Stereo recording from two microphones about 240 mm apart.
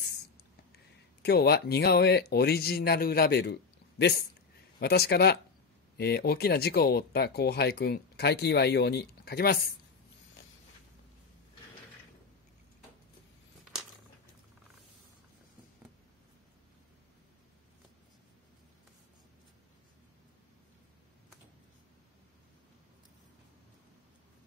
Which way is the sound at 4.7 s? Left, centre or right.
Left.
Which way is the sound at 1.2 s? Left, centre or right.
Left.